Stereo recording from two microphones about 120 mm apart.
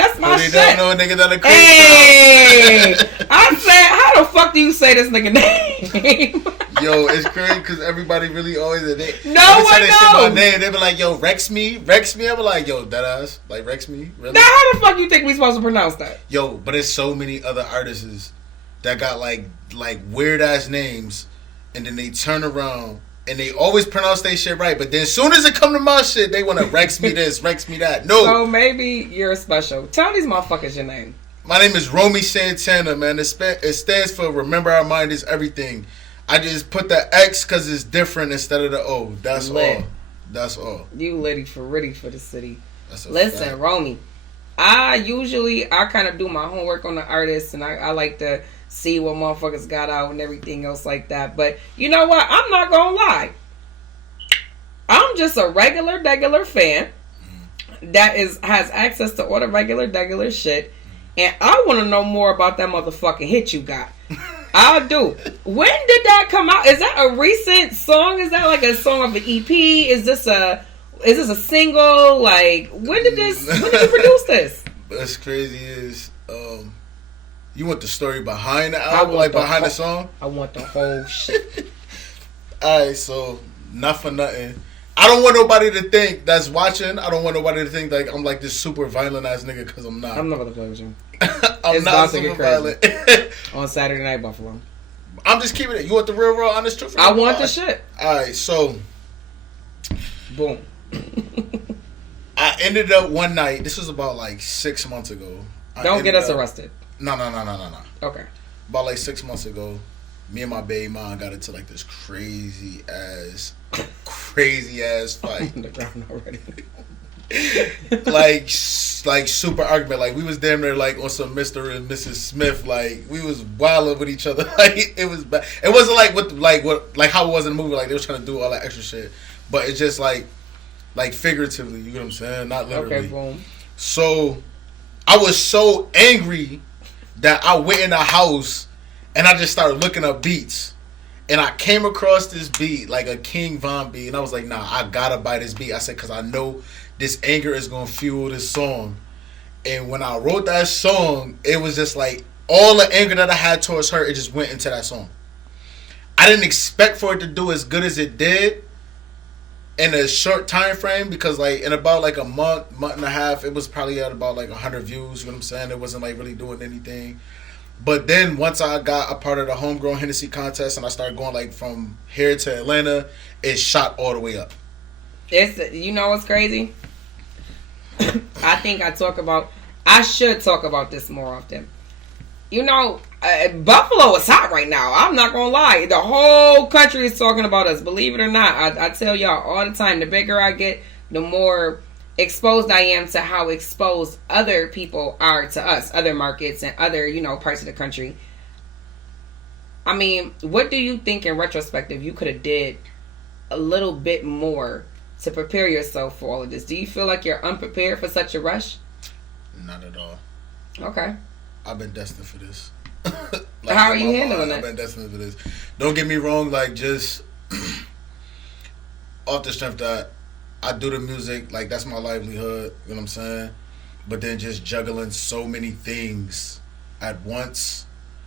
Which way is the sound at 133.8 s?
Centre (ahead or behind).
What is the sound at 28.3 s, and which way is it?
Speech, 60° left (ahead or behind).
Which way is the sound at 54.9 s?
65° left (ahead or behind).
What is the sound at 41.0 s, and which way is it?
Speech, 60° left (ahead or behind).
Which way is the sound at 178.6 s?
60° left (ahead or behind).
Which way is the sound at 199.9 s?
60° left (ahead or behind).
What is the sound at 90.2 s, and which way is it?
Speech, 60° left (ahead or behind).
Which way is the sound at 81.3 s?
Centre (ahead or behind).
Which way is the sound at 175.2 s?
60° left (ahead or behind).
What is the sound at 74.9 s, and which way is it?
A man's voice, centre (ahead or behind).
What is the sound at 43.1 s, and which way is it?
Speech, 60° left (ahead or behind).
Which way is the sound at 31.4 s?
Centre (ahead or behind).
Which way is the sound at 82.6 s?
Centre (ahead or behind).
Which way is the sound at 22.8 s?
Centre (ahead or behind).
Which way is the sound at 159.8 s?
Centre (ahead or behind).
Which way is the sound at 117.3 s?
Centre (ahead or behind).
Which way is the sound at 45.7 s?
60° left (ahead or behind).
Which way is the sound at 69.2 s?
60° left (ahead or behind).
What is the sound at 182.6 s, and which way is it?
Speech, 60° left (ahead or behind).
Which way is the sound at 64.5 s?
60° left (ahead or behind).